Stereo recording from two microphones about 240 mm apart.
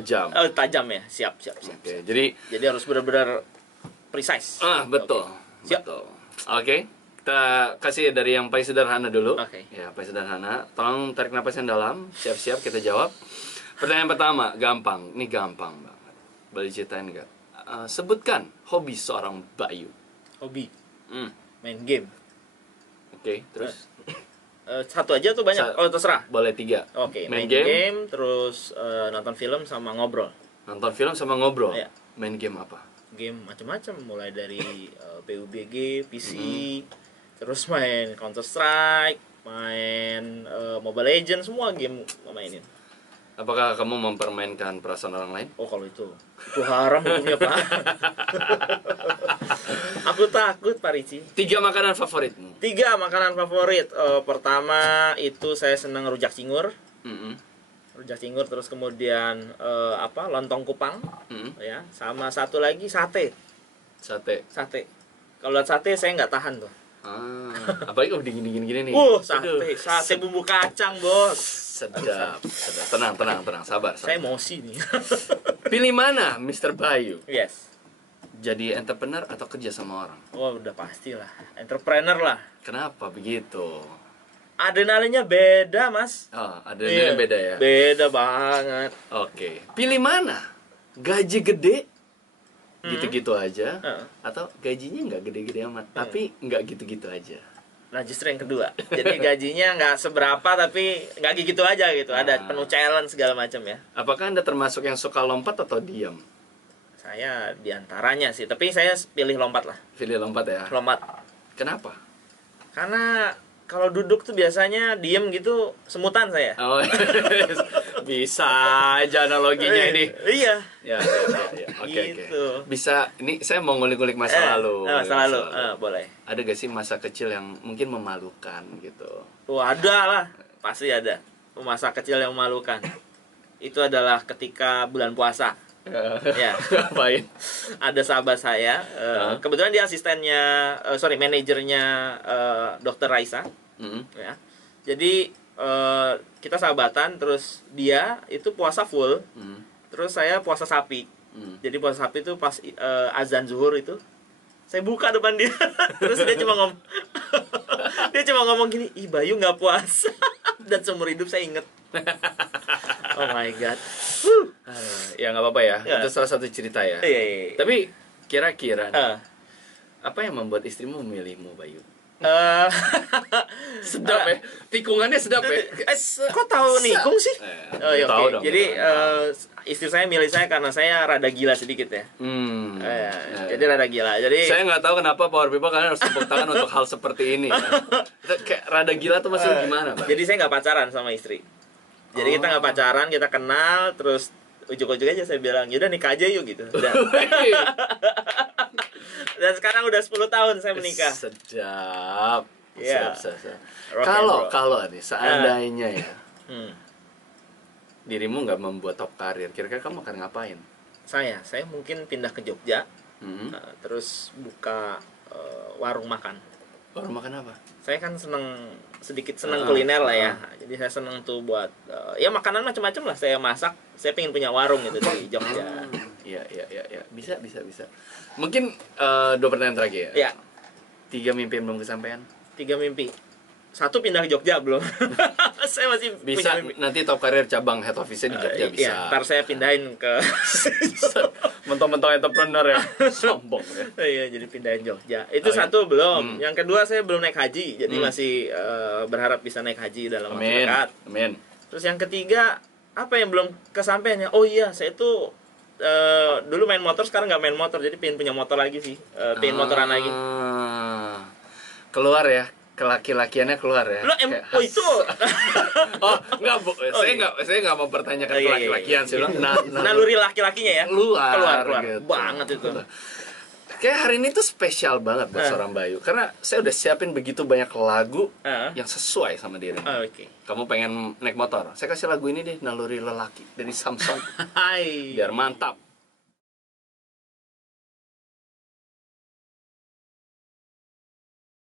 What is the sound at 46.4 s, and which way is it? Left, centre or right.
A man's voice, centre.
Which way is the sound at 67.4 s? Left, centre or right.
Centre.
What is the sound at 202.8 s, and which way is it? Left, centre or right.
Speech, centre.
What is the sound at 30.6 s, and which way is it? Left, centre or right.
A man's voice, centre.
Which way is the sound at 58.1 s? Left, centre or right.
Centre.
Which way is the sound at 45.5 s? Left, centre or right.
Centre.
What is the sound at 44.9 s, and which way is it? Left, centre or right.
Speech, centre.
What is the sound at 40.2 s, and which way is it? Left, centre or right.
Speech, centre.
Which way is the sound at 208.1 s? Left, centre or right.
Centre.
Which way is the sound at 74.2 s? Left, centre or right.
Centre.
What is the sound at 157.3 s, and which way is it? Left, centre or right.
A man's voice, centre.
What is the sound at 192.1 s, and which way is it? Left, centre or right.
Speech, centre.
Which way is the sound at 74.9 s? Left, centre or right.
Centre.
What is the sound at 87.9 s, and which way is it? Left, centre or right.
Speech, centre.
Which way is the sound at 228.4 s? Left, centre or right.
Centre.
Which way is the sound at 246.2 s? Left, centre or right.
Centre.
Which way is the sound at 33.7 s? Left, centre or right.
Centre.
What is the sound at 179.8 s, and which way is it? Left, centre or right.
Speech, centre.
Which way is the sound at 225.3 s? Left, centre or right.
Centre.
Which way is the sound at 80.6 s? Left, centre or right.
Centre.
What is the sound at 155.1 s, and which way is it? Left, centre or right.
Speech, centre.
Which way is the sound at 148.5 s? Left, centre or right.
Centre.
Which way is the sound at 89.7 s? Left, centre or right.
Centre.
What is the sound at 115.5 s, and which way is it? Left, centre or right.
Speech, centre.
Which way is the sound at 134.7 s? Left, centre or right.
Centre.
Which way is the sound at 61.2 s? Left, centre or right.
Centre.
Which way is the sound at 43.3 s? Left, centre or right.
Centre.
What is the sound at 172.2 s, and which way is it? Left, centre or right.
Speech, centre.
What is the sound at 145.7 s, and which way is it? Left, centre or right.
Speech, centre.